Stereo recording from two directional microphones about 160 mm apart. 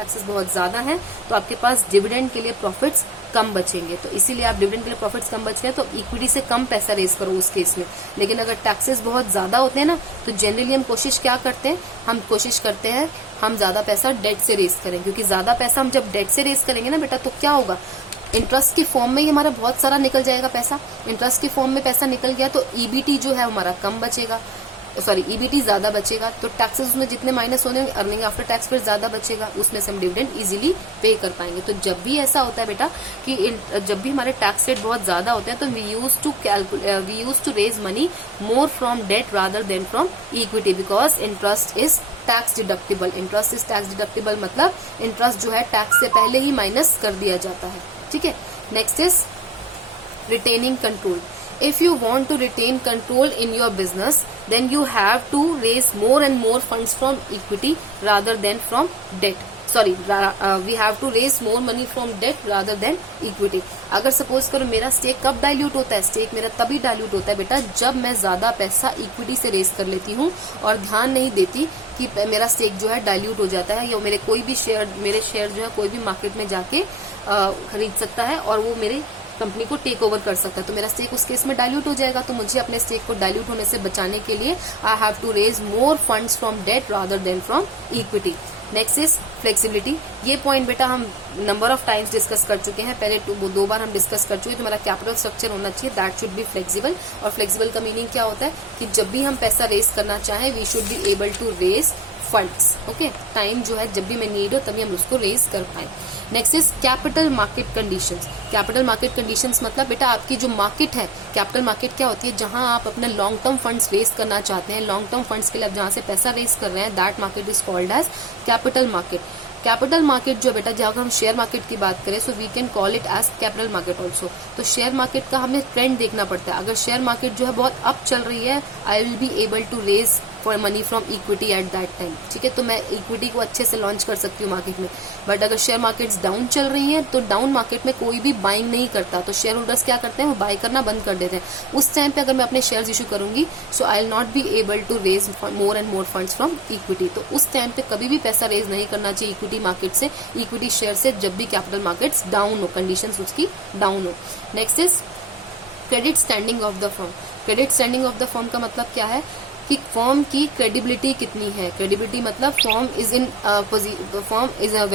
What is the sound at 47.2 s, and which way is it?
Speech, 20° right (ahead or behind).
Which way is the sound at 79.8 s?
10° right (ahead or behind).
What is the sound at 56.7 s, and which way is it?
Speech, 25° right (ahead or behind).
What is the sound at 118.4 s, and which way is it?
Speech, 25° right (ahead or behind).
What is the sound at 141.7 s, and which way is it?
A woman's voice, 20° right (ahead or behind).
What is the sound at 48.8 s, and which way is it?
Speech, 20° right (ahead or behind).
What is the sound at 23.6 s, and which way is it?
Speech, 20° right (ahead or behind).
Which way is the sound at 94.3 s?
20° right (ahead or behind).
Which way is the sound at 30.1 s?
20° right (ahead or behind).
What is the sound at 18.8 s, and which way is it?
A woman's voice, 20° right (ahead or behind).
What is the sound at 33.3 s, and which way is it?
A woman's voice, 5° right (ahead or behind).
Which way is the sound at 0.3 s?
15° right (ahead or behind).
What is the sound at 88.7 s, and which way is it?
A woman's voice, 15° right (ahead or behind).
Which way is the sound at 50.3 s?
15° right (ahead or behind).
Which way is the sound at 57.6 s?
10° right (ahead or behind).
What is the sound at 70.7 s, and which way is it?
A woman's voice, 25° right (ahead or behind).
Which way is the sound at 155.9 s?
25° right (ahead or behind).